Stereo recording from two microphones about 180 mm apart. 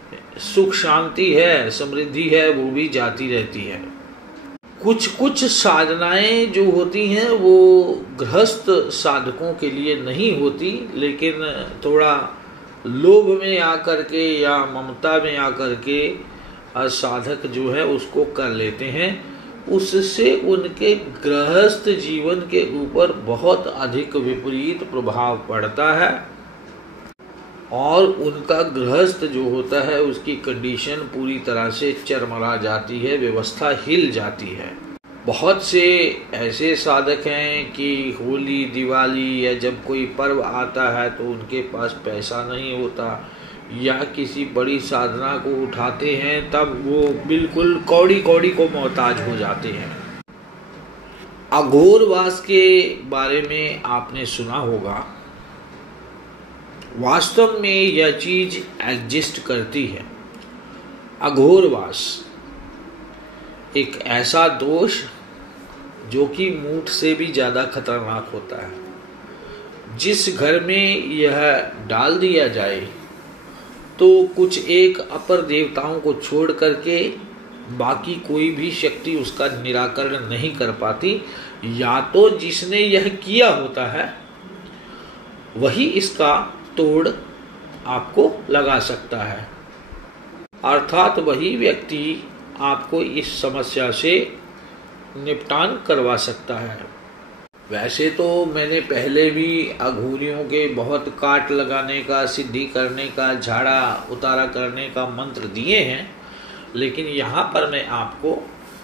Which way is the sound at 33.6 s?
30° right (ahead or behind).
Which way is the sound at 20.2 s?
30° right (ahead or behind).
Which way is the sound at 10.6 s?
35° right (ahead or behind).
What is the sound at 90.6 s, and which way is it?
Speech, 30° right (ahead or behind).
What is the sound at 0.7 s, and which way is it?
Speech, 30° right (ahead or behind).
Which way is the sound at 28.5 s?
35° right (ahead or behind).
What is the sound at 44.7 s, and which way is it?
A man's voice, 30° right (ahead or behind).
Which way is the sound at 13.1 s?
30° right (ahead or behind).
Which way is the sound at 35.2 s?
30° right (ahead or behind).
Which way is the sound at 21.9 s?
30° right (ahead or behind).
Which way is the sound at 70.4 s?
30° right (ahead or behind).